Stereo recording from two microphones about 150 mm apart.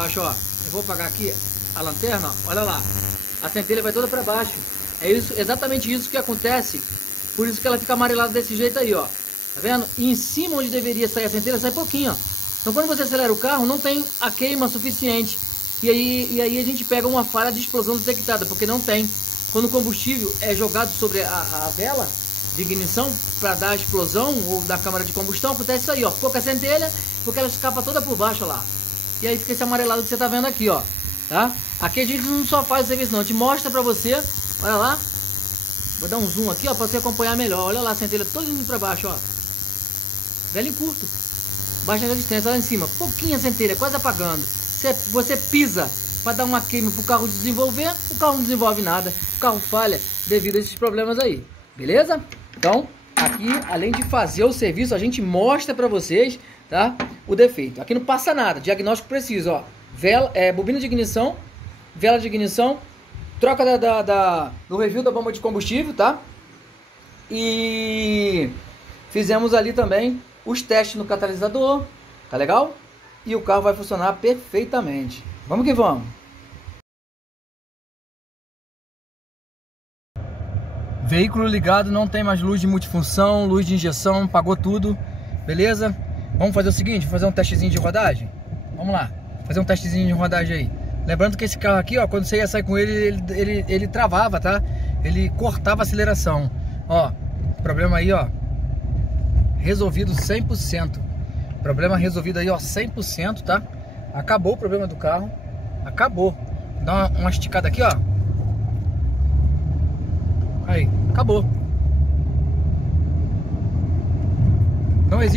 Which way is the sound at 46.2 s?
10° right (ahead or behind).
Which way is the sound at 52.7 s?
5° left (ahead or behind).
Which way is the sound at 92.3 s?
Centre (ahead or behind).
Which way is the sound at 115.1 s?
Centre (ahead or behind).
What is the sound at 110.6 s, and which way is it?
Speech, centre (ahead or behind).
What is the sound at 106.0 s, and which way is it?
Speech, 5° right (ahead or behind).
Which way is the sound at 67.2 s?
5° right (ahead or behind).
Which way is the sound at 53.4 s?
15° left (ahead or behind).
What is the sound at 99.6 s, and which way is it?
A man's voice, centre (ahead or behind).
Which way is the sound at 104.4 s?
20° right (ahead or behind).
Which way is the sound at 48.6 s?
10° left (ahead or behind).